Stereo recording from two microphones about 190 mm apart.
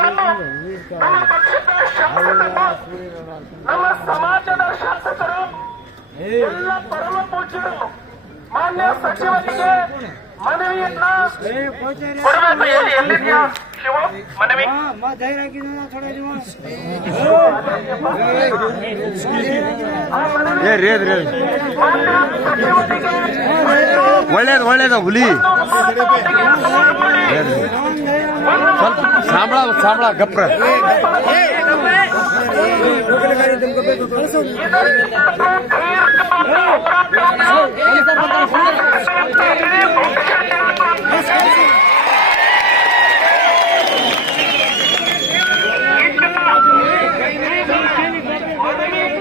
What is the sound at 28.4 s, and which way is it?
Chatter, 5° right (ahead or behind).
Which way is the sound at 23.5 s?
55° right (ahead or behind).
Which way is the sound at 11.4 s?
55° right (ahead or behind).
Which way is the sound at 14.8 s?
55° right (ahead or behind).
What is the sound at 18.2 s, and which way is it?
Speech, 55° right (ahead or behind).